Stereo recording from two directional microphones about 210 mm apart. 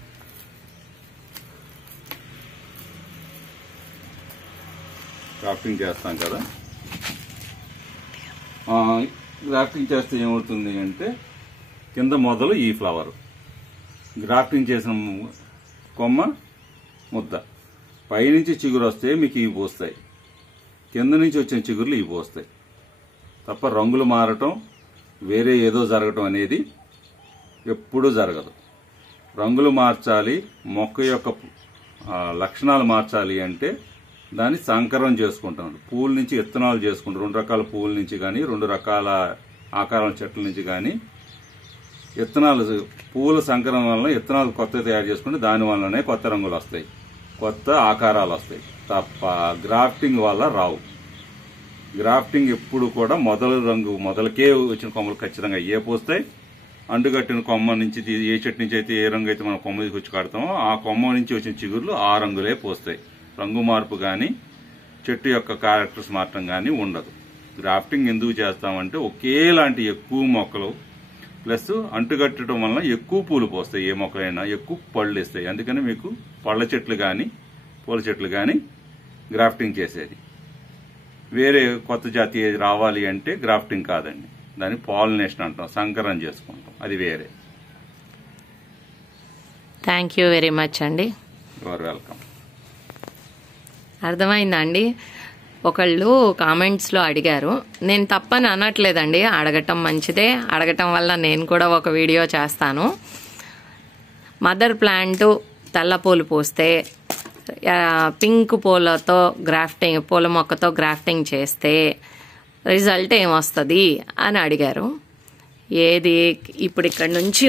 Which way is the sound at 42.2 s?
20° right (ahead or behind).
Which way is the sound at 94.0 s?
Centre (ahead or behind).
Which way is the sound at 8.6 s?
15° right (ahead or behind).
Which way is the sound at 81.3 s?
10° right (ahead or behind).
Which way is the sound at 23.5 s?
15° right (ahead or behind).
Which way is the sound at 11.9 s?
15° right (ahead or behind).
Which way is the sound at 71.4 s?
10° right (ahead or behind).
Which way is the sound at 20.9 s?
20° right (ahead or behind).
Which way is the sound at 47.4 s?
15° right (ahead or behind).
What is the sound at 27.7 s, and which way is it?
Speech, 20° right (ahead or behind).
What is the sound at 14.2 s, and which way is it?
A man's voice, 15° right (ahead or behind).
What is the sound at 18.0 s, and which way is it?
Speech, 20° right (ahead or behind).